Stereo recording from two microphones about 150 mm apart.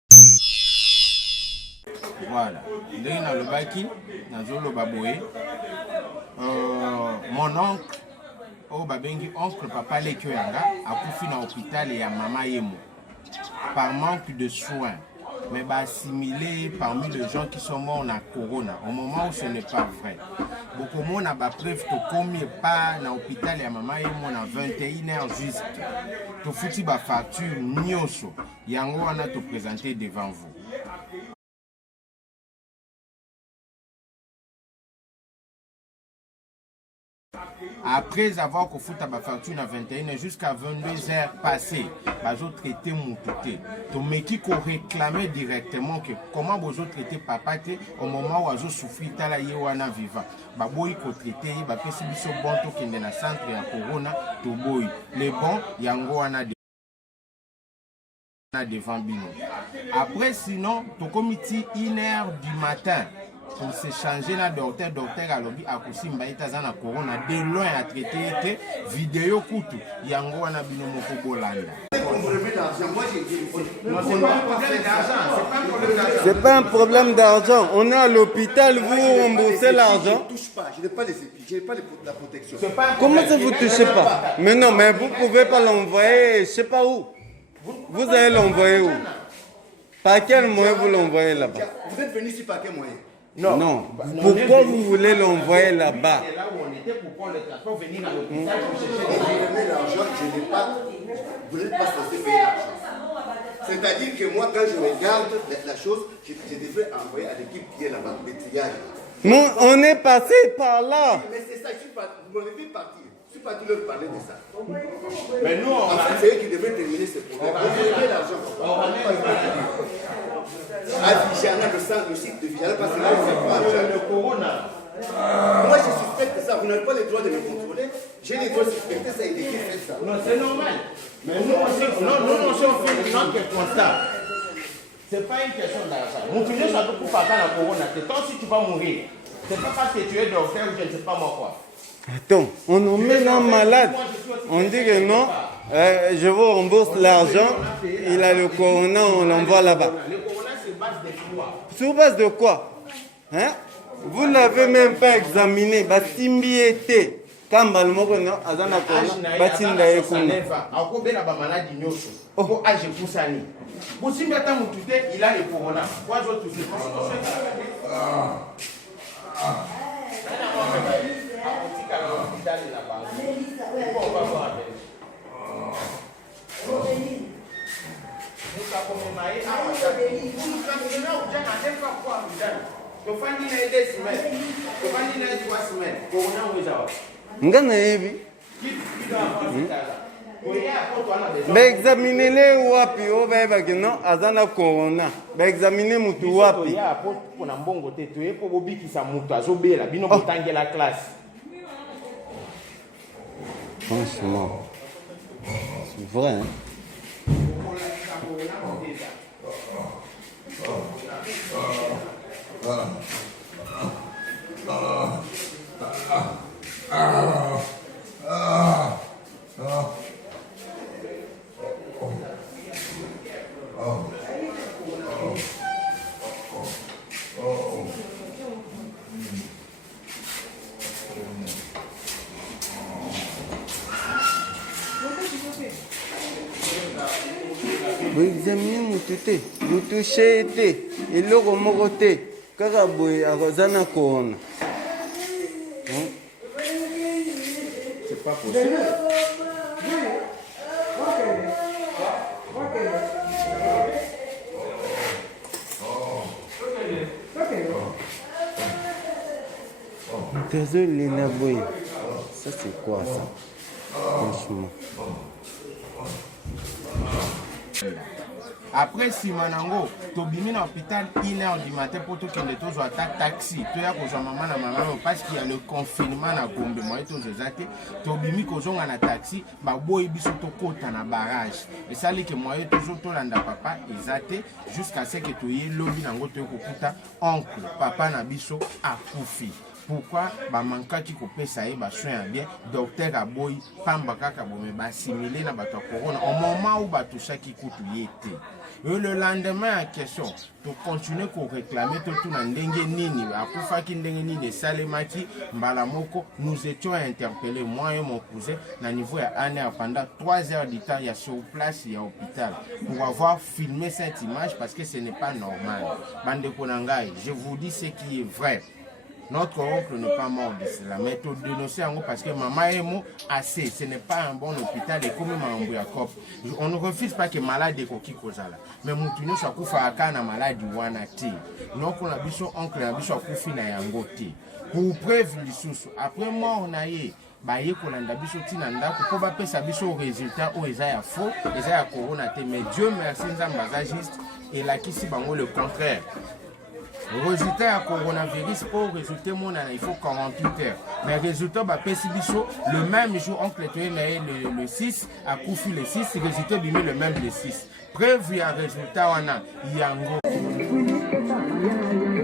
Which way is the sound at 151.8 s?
70° right (ahead or behind).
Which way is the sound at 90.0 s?
90° right.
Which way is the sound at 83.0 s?
90° right.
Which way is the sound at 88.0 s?
90° right.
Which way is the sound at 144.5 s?
85° right.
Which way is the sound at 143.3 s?
45° right (ahead or behind).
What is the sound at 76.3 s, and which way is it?
A man's voice, 25° right (ahead or behind).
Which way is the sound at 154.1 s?
70° right (ahead or behind).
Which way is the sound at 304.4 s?
25° right (ahead or behind).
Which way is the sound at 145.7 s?
65° right (ahead or behind).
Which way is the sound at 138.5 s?
15° right (ahead or behind).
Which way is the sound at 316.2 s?
25° right (ahead or behind).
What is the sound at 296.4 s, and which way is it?
Speech, 30° right (ahead or behind).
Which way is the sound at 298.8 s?
25° right (ahead or behind).